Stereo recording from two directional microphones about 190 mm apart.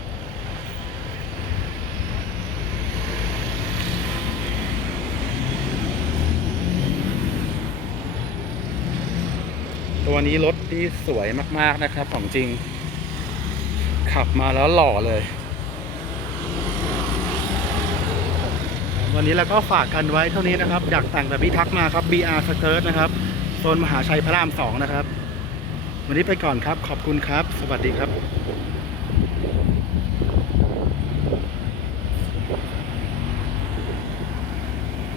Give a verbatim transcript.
ตัวนี้รถที่สวยมากๆนะครับของจริงขับมาแล้วหล่อเลยวันนี้เราก็ฝากกันไว้เท่านี้นะครับอยากแต่งแบบพี่ทักมาครับ บี อาร์ Skirt นะครับโซนมหาชัยพระรามสองนะครับวันนี้ไปก่อนครับขอบคุณครับสวัสดีครับ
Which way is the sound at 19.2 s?
5° right (ahead or behind).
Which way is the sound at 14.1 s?
Centre (ahead or behind).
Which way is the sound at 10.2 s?
Centre (ahead or behind).